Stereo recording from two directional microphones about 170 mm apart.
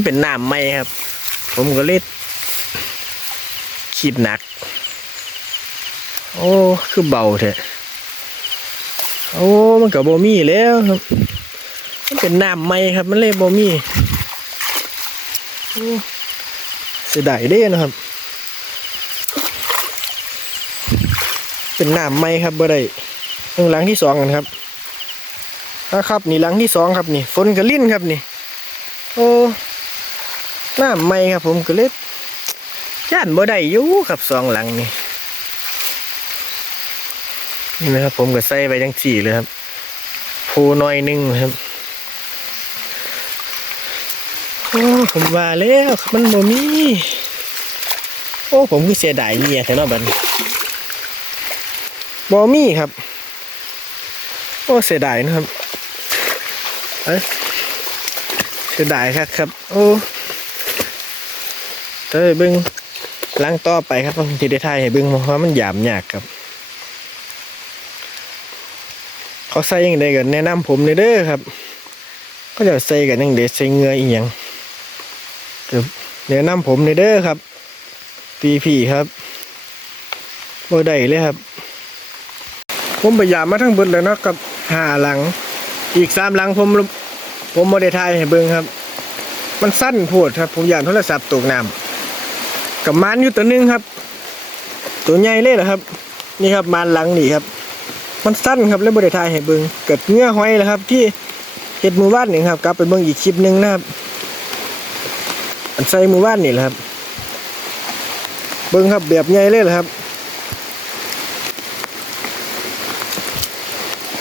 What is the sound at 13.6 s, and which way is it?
Speech, 25° right (ahead or behind).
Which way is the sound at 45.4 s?
45° right (ahead or behind).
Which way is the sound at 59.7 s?
Centre (ahead or behind).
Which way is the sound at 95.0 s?
10° right (ahead or behind).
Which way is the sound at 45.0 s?
25° right (ahead or behind).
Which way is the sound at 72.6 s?
5° right (ahead or behind).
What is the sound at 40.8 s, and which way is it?
Speech, 10° right (ahead or behind).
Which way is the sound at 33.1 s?
20° right (ahead or behind).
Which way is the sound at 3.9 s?
10° right (ahead or behind).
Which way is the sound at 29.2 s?
5° left (ahead or behind).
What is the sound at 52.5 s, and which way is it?
Speech, 15° right (ahead or behind).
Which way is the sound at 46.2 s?
10° right (ahead or behind).